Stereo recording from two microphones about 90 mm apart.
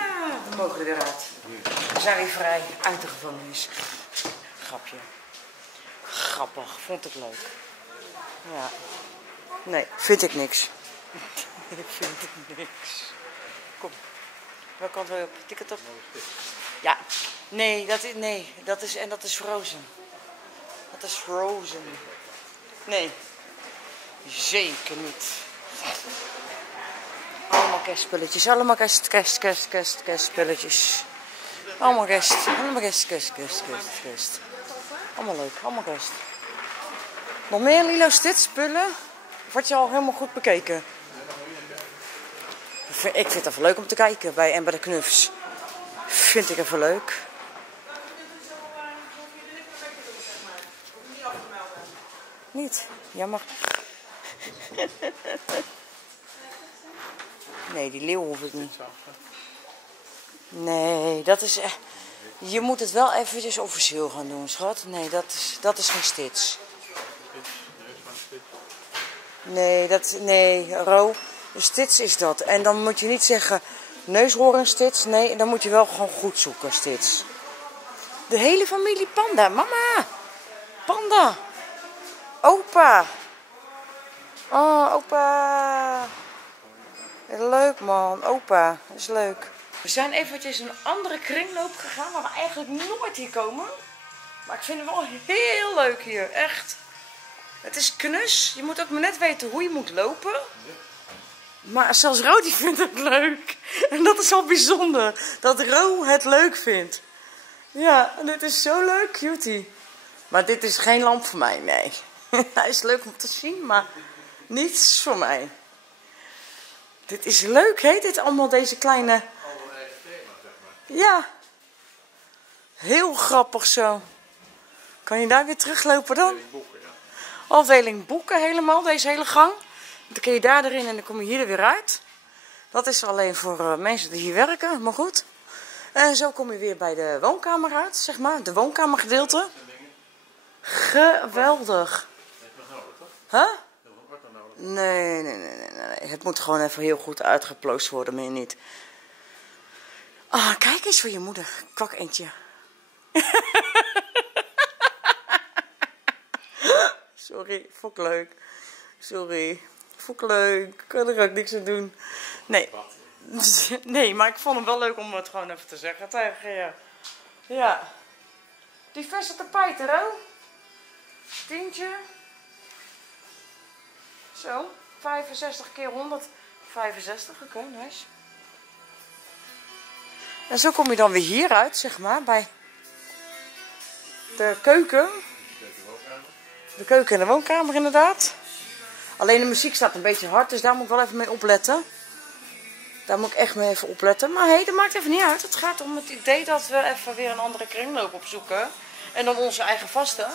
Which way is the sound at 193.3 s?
45° right (ahead or behind).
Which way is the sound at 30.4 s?
20° right (ahead or behind).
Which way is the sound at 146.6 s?
30° right (ahead or behind).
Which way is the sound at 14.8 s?
Centre (ahead or behind).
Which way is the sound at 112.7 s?
40° right (ahead or behind).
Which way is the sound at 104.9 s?
30° right (ahead or behind).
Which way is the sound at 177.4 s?
10° left (ahead or behind).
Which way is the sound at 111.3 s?
40° right (ahead or behind).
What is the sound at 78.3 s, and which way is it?
Speech, 20° left (ahead or behind).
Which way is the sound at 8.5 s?
5° left (ahead or behind).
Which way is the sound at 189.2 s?
40° right (ahead or behind).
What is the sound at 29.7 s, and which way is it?
Speech, 40° right (ahead or behind).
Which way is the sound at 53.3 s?
15° left (ahead or behind).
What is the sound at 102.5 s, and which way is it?
Speech, 20° right (ahead or behind).